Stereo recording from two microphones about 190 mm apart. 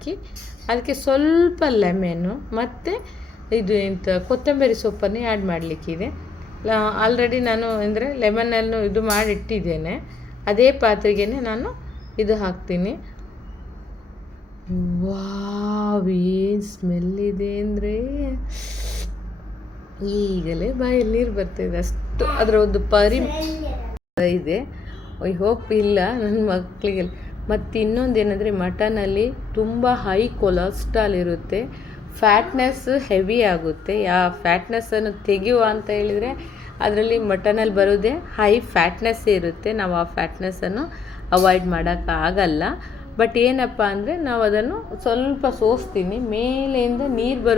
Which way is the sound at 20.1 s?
20° right (ahead or behind).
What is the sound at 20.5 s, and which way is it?
A woman's voice, 5° left (ahead or behind).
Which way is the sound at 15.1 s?
5° left (ahead or behind).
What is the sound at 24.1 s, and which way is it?
A woman's voice, centre (ahead or behind).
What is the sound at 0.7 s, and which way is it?
A woman's voice, 5° right (ahead or behind).